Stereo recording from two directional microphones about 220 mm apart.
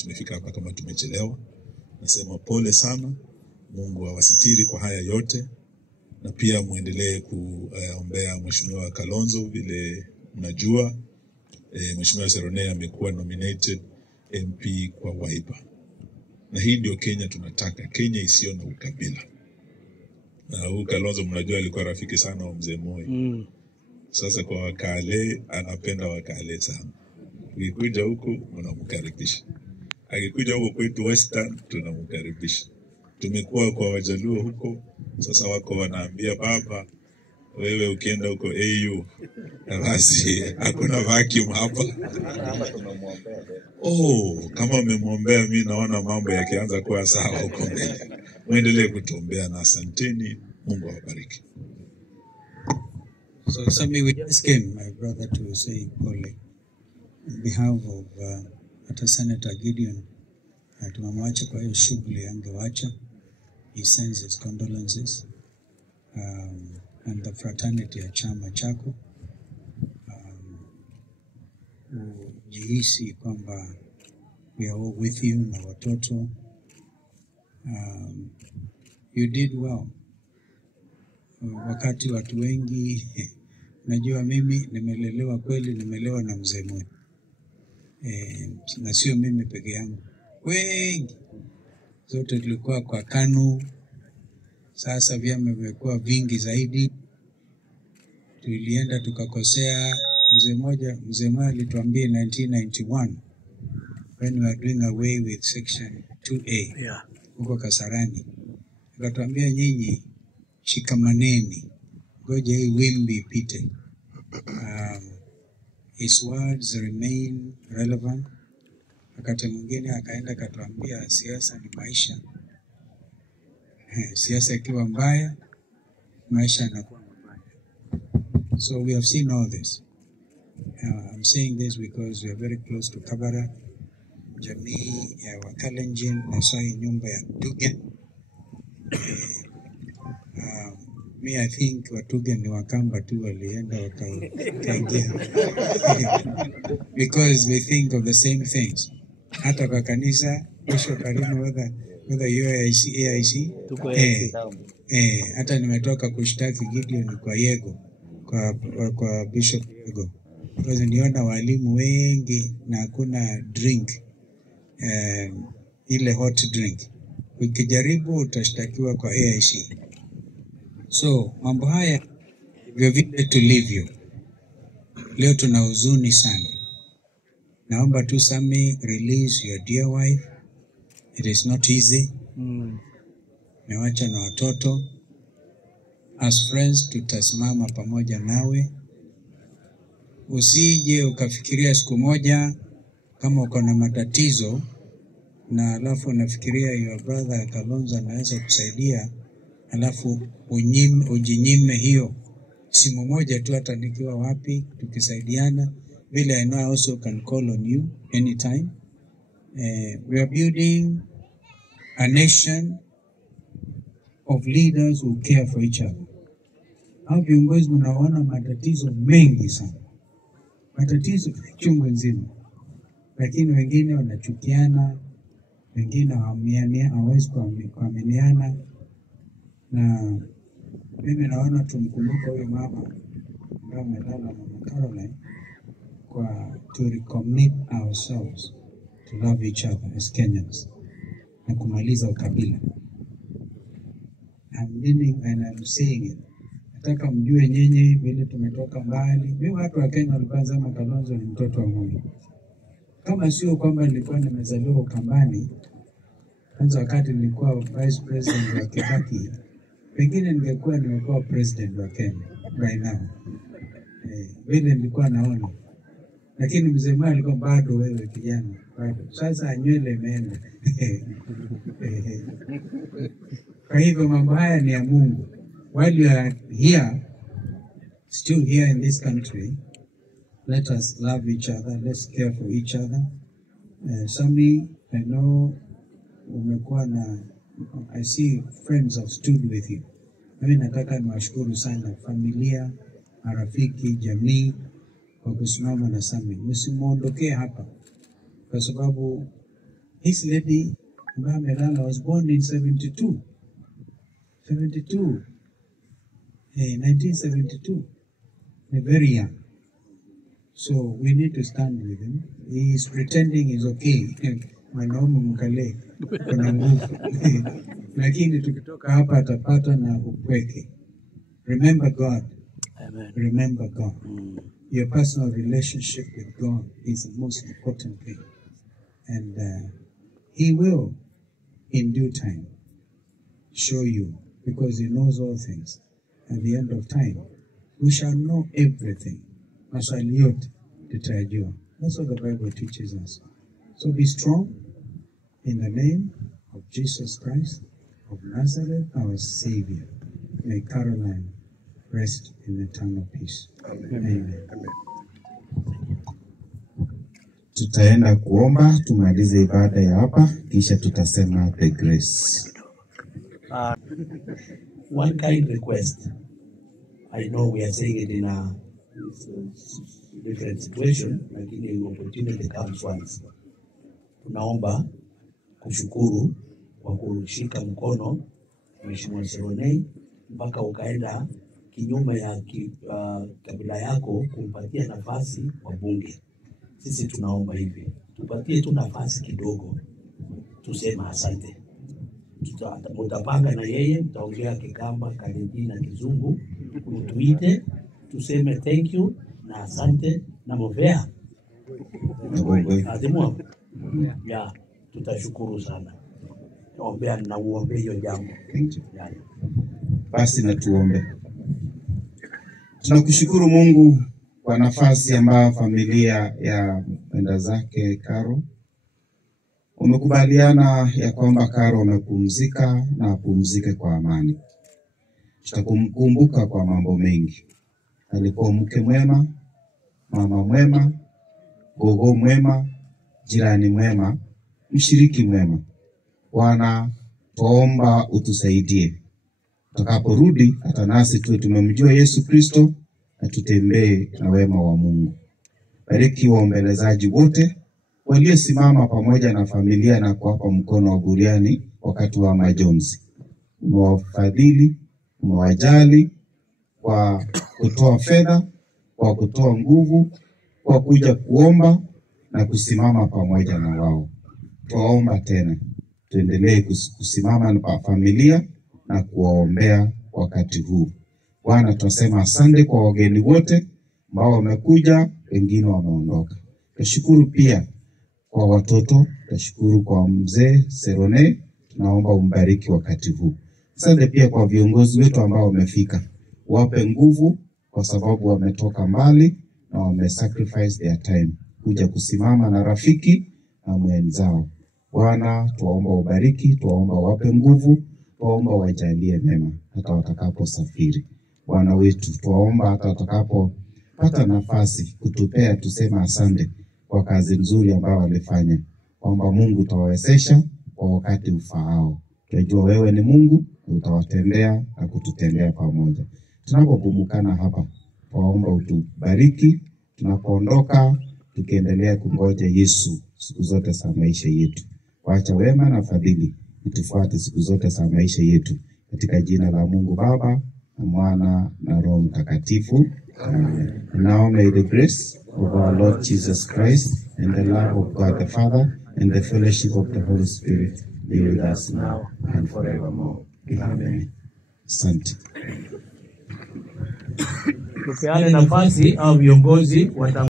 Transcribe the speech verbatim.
tumefika hapa kama tumechelewa. Nasema pole sana. Mungu awasitiri kwa haya yote. Na pia muendelee kuombea uh, Mheshimiwa Kalonzo. Vile mnajua eh, Mheshimiwa Serone amekuwa nominated M P kwa Wiper. Na hii ndio Kenya tunataka, Kenya isiyo na ukabila. Na huyu Kalonzo mnajua alikuwa rafiki sana wa Mzee Moi. Mm. Sasa kwa Wakale, anapenda Wakale sana. Ukikuja huku mnamkaribisha. Akikuja huko kwetu Western tunamkaribisha. Tumekuwa kwa Wajaluo huko, sasa wako wanaambia baba, wewe ukienda huko A U, basi hakuna vacuum hapa. Oh, kama umemwombea mimi naona mambo yakianza kuwa sawa huko mbele. Muendelee kutuombea na asanteni, Mungu awabariki. So Sami, we just came, my brother, to say pole on behalf of uh, Ata Senator Gideon. Uh, tumamwacha kwa hiyo shughuli angewacha. He sends his condolences. Um, and the fraternity ya chama chako. Um, ujihisi kwamba we are all with you na watoto. Um, you did well. Uh, wakati watu wengi, najua mimi nimelelewa kweli, nimelelewa na Mzee Moi. Eh, na sio mimi peke yangu. Wengi. Zote tulikuwa kwa KANU. Sasa vyama vimekuwa vingi zaidi. Tulienda tukakosea. Mzee moja, Mzee Moi alituambia nineteen ninety-one when we were doing away with section two A. Yeah. Huko Kasarani. Akatuambia nyinyi shikamaneni. Ngoja hii wimbi ipite. Um, his words remain relevant. Wakati mwingine akaenda akatuambia siasa ni maisha. Siasa ikiwa mbaya, maisha yanakuwa mabaya. So we have seen all this. Uh, I'm saying this because we are very close to Kabara, jamii ya Wakalenjin, na sai nyumba ya Tugen. Uh, me I think Watugen ni Wakamba tu walienda wakaingia. Because they think of the same things. Hata kwa kanisa, kesho karibu whether whether you are A I C, eh, eh, hata nimetoka kushtaki Gideon kwa Yego, kwa kwa Bishop Yego. Because niona walimu wengi na hakuna drink, eh, ile hot drink. Ukijaribu utashtakiwa kwa A I C. So mambo haya vile vile tulivyo. Leo tuna huzuni sana. Naomba tu Sami, release your dear wife. It is not easy. Mm. Mewacha na watoto. As friends tutasimama pamoja nawe. Usije ukafikiria siku moja kama uko na matatizo na alafu unafikiria your brother Kalonzo anaweza kusaidia, alafu unyime, ujinyime hiyo simu moja tu hata nikiwa wapi tukisaidiana. Vile I know I also can call on you anytime. Uh, we are building a nation of leaders who care for each other. Hao viongozi mnaona matatizo mengi sana. Matatizo chungu nzima. Lakini wengine wanachukiana, wengine hawawezi kuaminiana. Na mimi naona tumkumbuka huyo mama ambaye amelala Mama Caroline kwa to recommit ourselves to love each other as Kenyans na kumaliza ukabila. I'm meaning and I'm saying it. Nataka mjue nyenye vile tumetoka mbali. Mimi watu wa Kenya walianza kama Kalonzo ni mtoto wa Moi. Kama sio kwamba nilikuwa nimezaliwa Ukambani, kwanza wakati nilikuwa vice president wa Kibaki, pengine ningekuwa nimekuwa president wa Kenya right now. Eh, vile nilikuwa naona. Lakini Mzee Moi alikuwa bado wewe kijana, bado. Sasa nywele imeenda. Kwa hivyo mambo haya ni ya Mungu. While you are here, still here in this country, let us love each other, let's care for each other. Uh, Sami, I know umekuwa na, I see friends have stood with you. Mimi nataka niwashukuru sana familia, marafiki, jamii. kwa kusimama na Sami. Msimuondokee hapa kwa sababu his lady ambaye amelala was born in seventy-two. seventy-two. Hey, nineteen seventy-two. They're very young. So we need to stand with him. He is pretending he's okay. Mwanaume mkale kuna nguvu. Lakini tukitoka hapa atapata na upweke. Remember God. Amen. Remember God. Mm. Your personal relationship with God is the most important thing. And uh, He will, in due time, show you, because He knows all things. At the end of time, we shall know everything. That's what the Bible teaches us. So be strong in the name of Jesus Christ of Nazareth, our Savior. May Caroline rest in eternal peace. Amen. Amen. Tutaenda kuomba, tumalize ibada ya hapa, kisha tutasema the grace. Uh, one kind request. I know we are saying it in a different situation, lakini the opportunity comes once. Tunaomba kushukuru kwa kushika mkono Mheshimiwa Seronei mpaka ukaenda kinyume ya ki, uh, kabila yako kumpatia nafasi kwa bunge. Sisi tunaomba hivi, tupatie tu nafasi kidogo, tuseme asante. Tutapanga na yeye, mtaongea Kikamba, Kalenjin na Kizungu, tuite, tuseme thank you na asante na movea. Adimo, ya, tutashukuru sana. Ombea na uombe hiyo jambo. Basi na tuombe. Tunakushukuru Mungu kwa nafasi ambayo familia ya mpenda zake Karo umekubaliana ya kwamba Karo amepumzika na apumzike kwa amani. Tutakumkumbuka kwa mambo mengi. Alikuwa mke mwema, mama mwema, gogo mwema, jirani mwema, mshiriki mwema. Bwana, tuomba utusaidie. Tutakaporudi hata nasi tuwe tumemjua Yesu Kristo na tutembee na wema wa Mungu. Bariki waombelezaji wote waliosimama pamoja na familia na kuwapa mkono wa buriani wakati wa majonzi. Umewafadhili, umewajali kwa kutoa fedha, kwa kutoa nguvu, kwa kuja kuomba na kusimama pamoja na wao. Tuomba tena, tuendelee kusimama na familia na kuwaombea wakati huu. Bwana, tunasema asante kwa wageni wote ambao wamekuja, wengine wameondoka. Tunashukuru pia kwa watoto, tunashukuru kwa mzee Serone, tunaomba umbariki wakati huu. Asante pia kwa viongozi wetu ambao wamefika. Wape nguvu kwa sababu wametoka mbali na wamesacrifice their time kuja kusimama na rafiki na mwenzao. Bwana, tuomba ubariki, tuomba wape nguvu, tuomba wajalie mema hata watakapo safiri. Bwana wetu, tuomba hata watakapo pata nafasi kutupea tuseme asante kwa kazi nzuri ambayo walifanya. Omba Mungu tawawezesha kwa wakati ufaao. Tunajua wewe ni Mungu, utawatendea na kututendea pamoja. Tunapopumukana hapa, tuomba utubariki, tunapoondoka tukiendelea kungoja Yesu siku zote za maisha yetu. Waacha wema na fadhili itufuate siku zote za maisha yetu. Katika jina la Mungu Baba, na Mwana na Roho Mtakatifu. Amen. Now may the grace of our Lord Jesus Christ and the love of God the Father and the fellowship of the Holy Spirit be with us now and forevermore. Amen. Asante. Tupeane nafasi au viongozi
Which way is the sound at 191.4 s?
10° left (ahead or behind).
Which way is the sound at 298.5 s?
Centre (ahead or behind).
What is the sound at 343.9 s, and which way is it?
A man's voice, 5° left (ahead or behind).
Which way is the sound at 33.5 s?
10° left (ahead or behind).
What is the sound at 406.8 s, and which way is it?
A man's voice, 25° left (ahead or behind).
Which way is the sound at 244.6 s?
5° left (ahead or behind).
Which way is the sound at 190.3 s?
5° left (ahead or behind).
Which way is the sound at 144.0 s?
40° left (ahead or behind).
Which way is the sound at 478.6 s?
Centre (ahead or behind).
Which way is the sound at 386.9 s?
20° left (ahead or behind).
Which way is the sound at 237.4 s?
10° left (ahead or behind).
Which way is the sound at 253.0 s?
5° left (ahead or behind).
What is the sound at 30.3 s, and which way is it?
A man's voice, 10° left (ahead or behind).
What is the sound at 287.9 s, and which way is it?
Speech, 10° left (ahead or behind).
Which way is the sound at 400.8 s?
15° left (ahead or behind).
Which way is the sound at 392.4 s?
25° left (ahead or behind).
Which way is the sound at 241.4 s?
10° left (ahead or behind).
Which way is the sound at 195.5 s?
10° left (ahead or behind).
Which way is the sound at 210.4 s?
50° right (ahead or behind).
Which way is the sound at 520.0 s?
Centre (ahead or behind).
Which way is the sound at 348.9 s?
5° left (ahead or behind).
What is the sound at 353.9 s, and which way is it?
Speech, 30° right (ahead or behind).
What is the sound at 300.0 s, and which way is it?
A man's voice, 5° left (ahead or behind).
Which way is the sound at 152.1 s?
5° left (ahead or behind).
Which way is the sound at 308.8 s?
5° left (ahead or behind).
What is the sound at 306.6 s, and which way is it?
A man's voice, 5° left (ahead or behind).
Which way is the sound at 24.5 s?
5° left (ahead or behind).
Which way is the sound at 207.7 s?
50° right (ahead or behind).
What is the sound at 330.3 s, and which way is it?
A man's voice, centre (ahead or behind).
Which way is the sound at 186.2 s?
5° left (ahead or behind).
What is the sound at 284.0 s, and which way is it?
A man's voice, 5° left (ahead or behind).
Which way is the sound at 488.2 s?
Centre (ahead or behind).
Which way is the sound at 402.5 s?
Centre (ahead or behind).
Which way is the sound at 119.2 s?
5° left (ahead or behind).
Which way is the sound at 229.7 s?
5° left (ahead or behind).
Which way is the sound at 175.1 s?
10° left (ahead or behind).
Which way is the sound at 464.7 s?
5° left (ahead or behind).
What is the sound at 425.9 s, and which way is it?
A man's voice, centre (ahead or behind).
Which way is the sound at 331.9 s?
Centre (ahead or behind).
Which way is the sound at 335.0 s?
Centre (ahead or behind).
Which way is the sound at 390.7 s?
25° left (ahead or behind).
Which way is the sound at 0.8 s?
15° left (ahead or behind).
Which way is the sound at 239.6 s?
10° left (ahead or behind).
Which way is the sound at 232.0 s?
45° left (ahead or behind).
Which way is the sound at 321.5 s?
Centre (ahead or behind).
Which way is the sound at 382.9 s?
30° left (ahead or behind).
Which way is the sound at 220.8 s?
10° left (ahead or behind).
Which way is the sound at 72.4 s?
5° left (ahead or behind).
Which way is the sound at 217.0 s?
10° left (ahead or behind).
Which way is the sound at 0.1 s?
15° left (ahead or behind).